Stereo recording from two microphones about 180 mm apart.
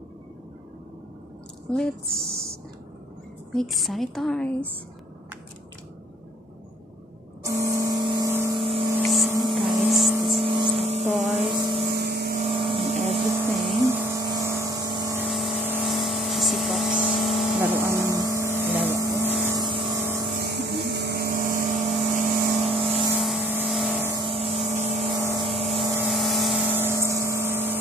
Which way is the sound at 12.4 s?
30° right (ahead or behind).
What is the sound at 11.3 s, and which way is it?
Music, 30° right (ahead or behind).